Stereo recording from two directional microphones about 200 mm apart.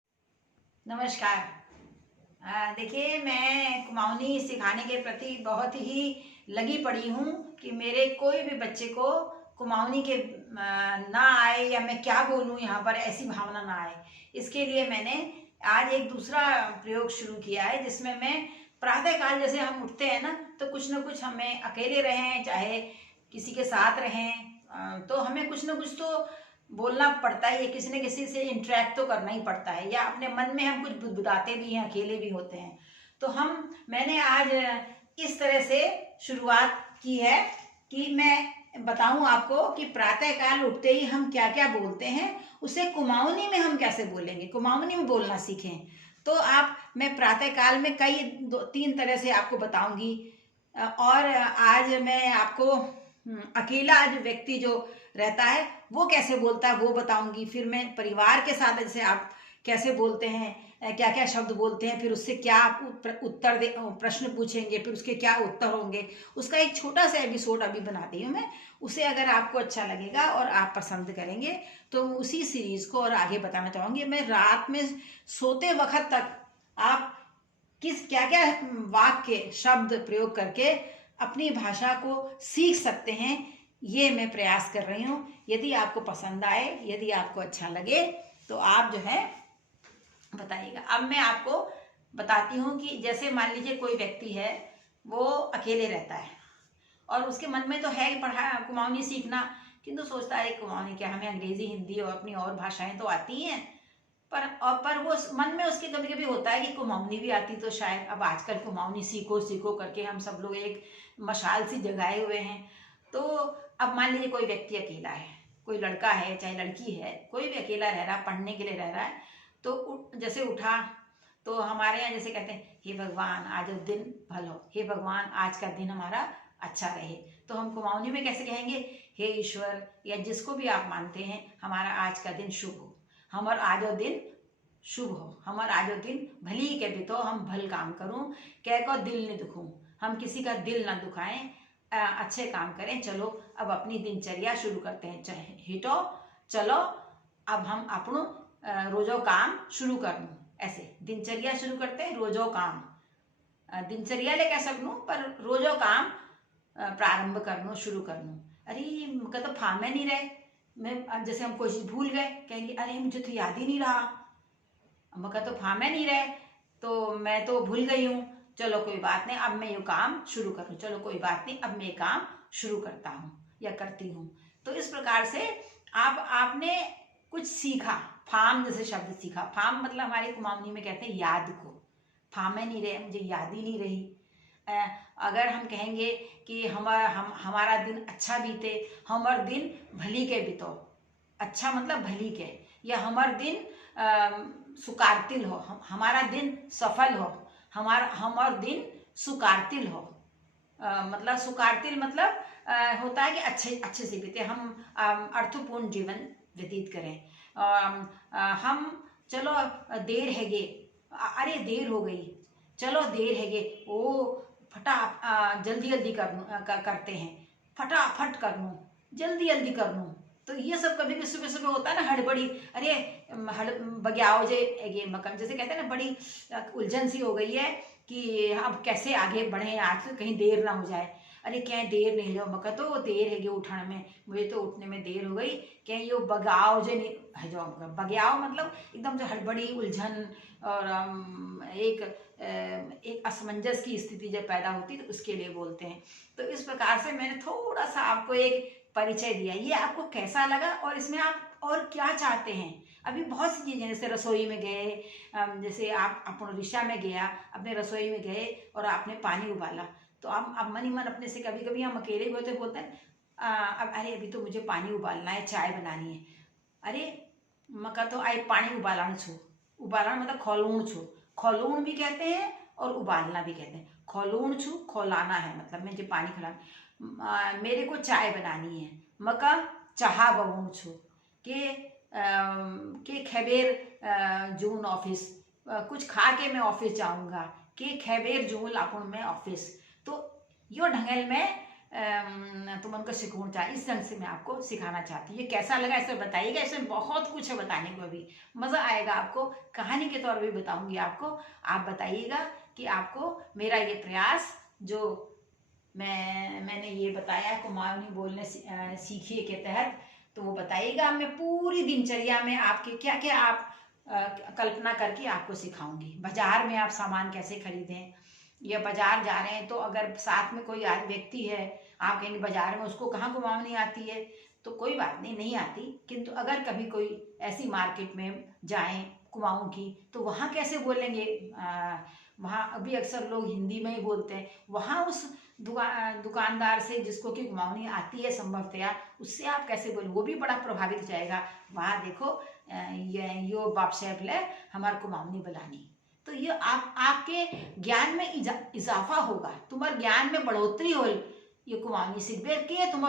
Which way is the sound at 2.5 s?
5° right (ahead or behind).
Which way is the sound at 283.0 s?
10° right (ahead or behind).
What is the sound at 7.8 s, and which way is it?
Speech, 5° right (ahead or behind).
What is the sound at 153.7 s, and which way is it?
A woman's voice, 5° right (ahead or behind).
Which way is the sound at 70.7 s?
50° left (ahead or behind).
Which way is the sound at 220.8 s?
5° right (ahead or behind).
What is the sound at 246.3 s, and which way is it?
A woman's voice, 5° right (ahead or behind).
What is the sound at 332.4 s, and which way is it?
A woman's voice, 5° right (ahead or behind).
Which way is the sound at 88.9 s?
15° left (ahead or behind).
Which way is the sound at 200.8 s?
5° right (ahead or behind).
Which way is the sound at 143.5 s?
10° right (ahead or behind).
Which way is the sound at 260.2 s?
10° right (ahead or behind).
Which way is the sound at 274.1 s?
5° right (ahead or behind).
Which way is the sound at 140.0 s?
5° right (ahead or behind).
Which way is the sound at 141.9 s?
5° right (ahead or behind).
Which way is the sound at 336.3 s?
10° right (ahead or behind).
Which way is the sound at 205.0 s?
5° right (ahead or behind).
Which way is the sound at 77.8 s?
35° left (ahead or behind).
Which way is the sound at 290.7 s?
5° right (ahead or behind).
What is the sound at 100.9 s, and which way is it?
A woman's voice, 5° right (ahead or behind).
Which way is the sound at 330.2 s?
5° right (ahead or behind).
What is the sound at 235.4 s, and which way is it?
Speech, 5° right (ahead or behind).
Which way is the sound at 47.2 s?
45° left (ahead or behind).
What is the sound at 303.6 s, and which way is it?
Speech, 5° right (ahead or behind).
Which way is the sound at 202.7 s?
5° right (ahead or behind).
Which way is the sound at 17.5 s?
5° right (ahead or behind).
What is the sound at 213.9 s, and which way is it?
A woman's voice, 5° right (ahead or behind).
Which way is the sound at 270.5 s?
10° right (ahead or behind).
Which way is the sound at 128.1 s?
5° right (ahead or behind).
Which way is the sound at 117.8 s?
10° right (ahead or behind).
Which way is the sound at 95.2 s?
Centre (ahead or behind).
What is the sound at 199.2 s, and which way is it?
A woman's voice, 5° right (ahead or behind).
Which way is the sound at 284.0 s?
10° right (ahead or behind).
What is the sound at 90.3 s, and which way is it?
A woman's voice, 5° right (ahead or behind).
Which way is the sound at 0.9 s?
5° right (ahead or behind).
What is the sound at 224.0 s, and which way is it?
A woman's voice, 10° right (ahead or behind).